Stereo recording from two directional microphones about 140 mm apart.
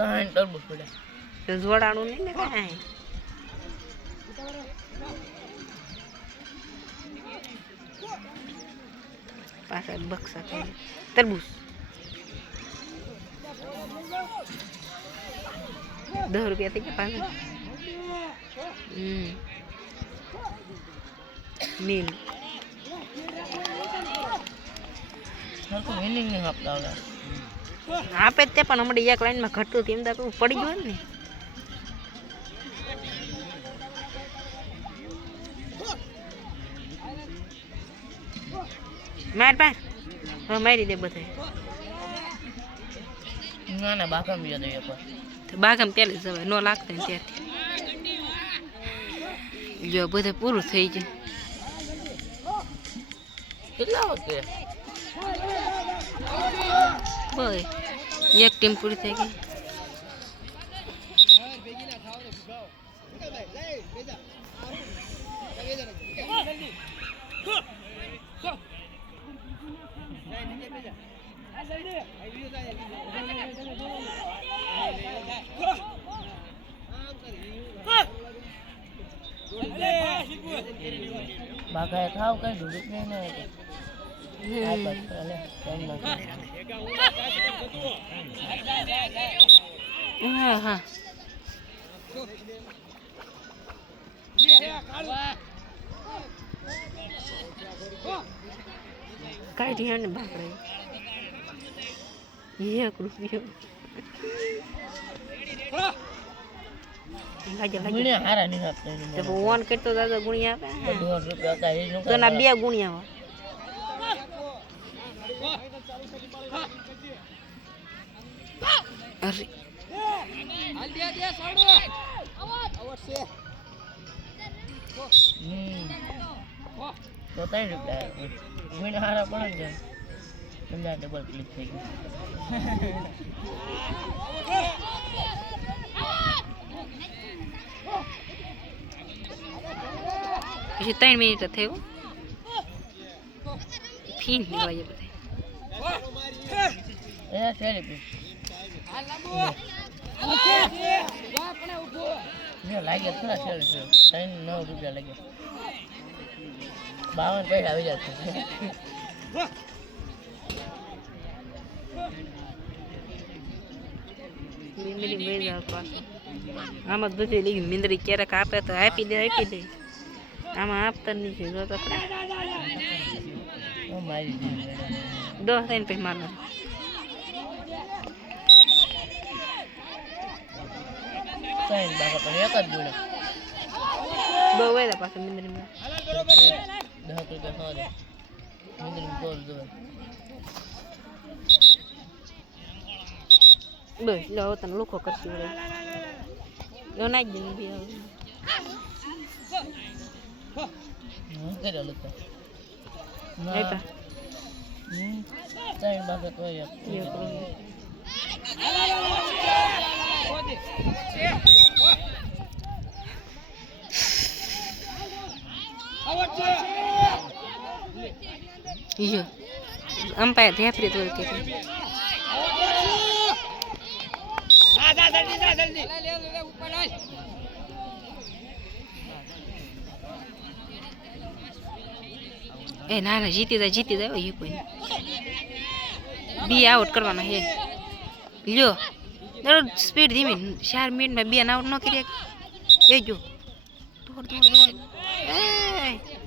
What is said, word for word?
તરબૂચ પડે તો જોડાણું નહીં ને કાંઈ પાછળ બક્ષા થાય તરબૂચ દસ રૂપિયા થઈ ગયા પાછળ હમ મિલ વિનિંગ નહીં આપતા આપે જ તે પણ હમણાં એક લાઈનમાં ઘટતું તેમ તો પડી ગયું ને માર પાર હવે મારી દે બધા ના ના બાગમ યાદ આવ્યો તો બાગમ પેલે જવાય ન લાગતા ને ત્યારથી જો બધે પૂરું થઈ ગયું કેટલા વખતે બોય એક ટીમ પૂરી થઈ ગઈ બાગા ખાવ કઈ દૂધ નહીં ને આ બસ ચાલે હા હા કાઢી ને બાપડે એક રૂપિયો ગુણિયા હારા નહીં આપતા તો ઓન કરતો દાદા ગુણિયા આપે દોઢ રૂપિયા તો ના બે ગુણિયા અરે હાલ દે દે સાડો અવાજ અવાજ છે હમ તો ત્રણ રૂપિયા ગુણિયા હારા પણ છે પંજા ડબલ ક્લિક થઈ ગયું પછી ત્રણ મિનિટ થયું ફીન લેવાય બધે એ સેલિબ્રેટ આ લાગો આપણે ઉભો ને લાગે થોડા સેલિબ્રેટ ત્રણ નવ રૂપિયા લાગે બાવન પૈસા આવી જશે મીંદરી મેળા પાસે આમાં બધું લઈ મીંદરી ક્યારેક આપે તો આપી દે આપી દે આમાં આપતા નહીં જો તો મારી દસ થઈને પછી મારવા એક જ જોડે બહુ હોય પાછું મીંદરીમાં દસ રૂપિયા દે મીંદરી ગોળ જોવે બસ લો તને લોકો કરતી હોય લો નાખી દે બી હું કર્યો લોકો ના હમ ચાઈ બાકે તો યાર યો અમ્પાયર રેફરી તો કે જા જા જલ્દી જા જલ્દી લે લે લે ઉપર આય એ ના ના જીતી જાય જીતી જાય એ કોઈ બી આઉટ કરવાનો હે લ્યો દોડ સ્પીડ ધીમી ચાર મિનિટમાં બે આઉટ ન કર્યા એ જો દોડ દોડ દોડ એ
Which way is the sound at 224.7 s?
15° left (ahead or behind).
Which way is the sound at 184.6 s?
10° right (ahead or behind).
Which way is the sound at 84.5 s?
20° right (ahead or behind).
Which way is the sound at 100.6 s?
90° left.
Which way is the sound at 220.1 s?
15° left (ahead or behind).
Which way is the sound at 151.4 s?
15° left (ahead or behind).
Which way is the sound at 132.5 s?
60° left (ahead or behind).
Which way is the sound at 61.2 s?
40° left (ahead or behind).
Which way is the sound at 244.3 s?
90° left.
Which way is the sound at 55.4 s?
Centre (ahead or behind).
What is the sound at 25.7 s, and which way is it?
Speech, 15° right (ahead or behind).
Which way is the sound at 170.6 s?
5° right (ahead or behind).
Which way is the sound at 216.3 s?
15° left (ahead or behind).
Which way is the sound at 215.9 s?
35° left (ahead or behind).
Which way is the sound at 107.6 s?
25° right (ahead or behind).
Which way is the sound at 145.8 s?
10° left (ahead or behind).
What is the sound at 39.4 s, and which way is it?
Speech, 5° right (ahead or behind).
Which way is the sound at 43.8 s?
25° right (ahead or behind).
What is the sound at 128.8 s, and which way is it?
Speech, 25° right (ahead or behind).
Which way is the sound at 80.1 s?
Centre (ahead or behind).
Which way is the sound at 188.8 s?
20° right (ahead or behind).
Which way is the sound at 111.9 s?
25° right (ahead or behind).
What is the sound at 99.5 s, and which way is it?
Speech, 25° right (ahead or behind).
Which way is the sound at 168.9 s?
Centre (ahead or behind).